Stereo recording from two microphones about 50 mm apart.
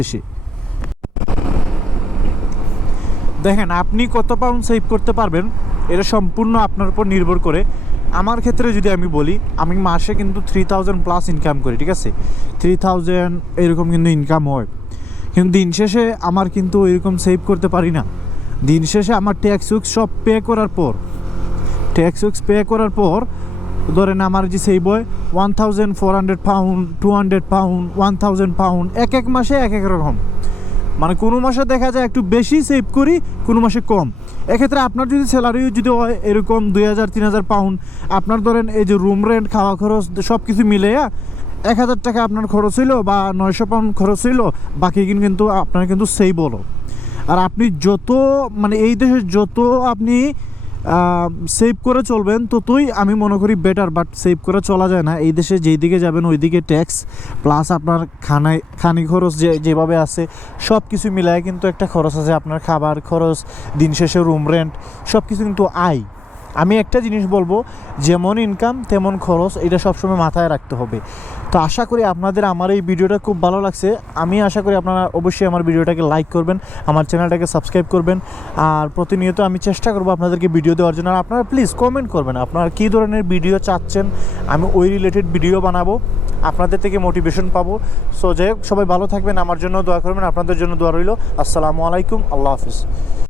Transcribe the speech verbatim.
বেশি। দেখেন আপনি কত পাউন্ড সেভ করতে পারবেন এটা সম্পূর্ণ আপনার উপর নির্ভর করে। আমার ক্ষেত্রে যদি আমি বলি, আমি মাসে কিন্তু থ্রি থাউজেন্ড প্লাস ইনকাম করি, ঠিক আছে, থ্রি থাউজেন্ড এরকম কিন্তু ইনকাম হয়, কিন্তু দিন শেষে আমার কিন্তু এরকম সেভ করতে পারি না। দিন শেষে আমার ট্যাক্স উইক্স সব পে করার পর ট্যাক্স উইক্স পে করার পর ধরেন আমার যে সেভ হয় one thousand four hundred pound, two hundred pound, one thousand pound, এক এক মাসে এক এক রকম। মানে কোনো মাসে দেখা যায় একটু বেশি সেভ করি, কোনো মাসে কম। এক্ষেত্রে আপনার যদি স্যালারি যদি হয় এরকম দুই হাজার তিন হাজার পাউন্ড, আপনার ধরেন এই যে রুম রেন্ট, খাওয়া খরচ সব কিছু মিলে এক হাজার টাকা আপনার খরচ হইলো বা নয়শো পাউন্ড খরচ হইলো, বাকি কিন্তু আপনার কিন্তু সেভ হলো। আর আপনি যত মানে এই দেশে যত আপনি সেভ করে চলবেন ততই আমি মনে করি বেটার। বাট সেভ করে চলা যায় না, এই দেশে যেই দিকে যাবেন ওই দিকে ট্যাক্স প্লাস আপনার খানায় খানি খরচ যে যেভাবে আছে সব কিছু মিলায় কিন্তু একটা খরচ আছে, আপনার খাবার খরচ, দিন শেষে রুম রেন্ট সব কিছু কিন্তু আয়। আমি একটা জিনিস বলবো, যেমন ইনকাম তেমন খরচ, এটা সবসময় মাথায় রাখতে হবে। তো আশা করি আপনাদের আমার এই ভিডিওটা খুব ভালো লাগছে। আমি আশা করি আপনারা অবশ্যই আমার ভিডিওটাকে লাইক করবেন, আমার চ্যানেলটাকে সাবস্ক্রাইব করবেন, আর প্রতিনিয়ত আমি চেষ্টা করবো আপনাদেরকে ভিডিও দেওয়ার জন্য। আর আপনারা প্লিজ কমেন্ট করবেন আপনারা কী ধরনের ভিডিও চাচ্ছেন, আমি ওই রিলেটেড ভিডিও বানাবো, আপনাদের থেকে মোটিভেশন পাবো। সো যাই হোক, সবাই ভালো থাকবেন, আমার জন্য দোয়া করবেন, আপনাদের জন্য দোয়া রইল। আসসালামু আলাইকুম, আল্লাহ হাফিজ।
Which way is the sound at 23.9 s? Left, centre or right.
Left.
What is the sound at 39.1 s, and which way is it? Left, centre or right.
Speech, left.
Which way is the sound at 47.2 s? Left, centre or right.
Left.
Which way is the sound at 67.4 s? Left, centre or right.
Left.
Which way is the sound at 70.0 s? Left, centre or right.
Left.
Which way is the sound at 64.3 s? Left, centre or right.
Left.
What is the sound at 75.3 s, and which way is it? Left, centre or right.
Speech, left.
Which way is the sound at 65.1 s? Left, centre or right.
Left.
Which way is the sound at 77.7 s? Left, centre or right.
Left.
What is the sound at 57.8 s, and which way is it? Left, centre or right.
Speech, left.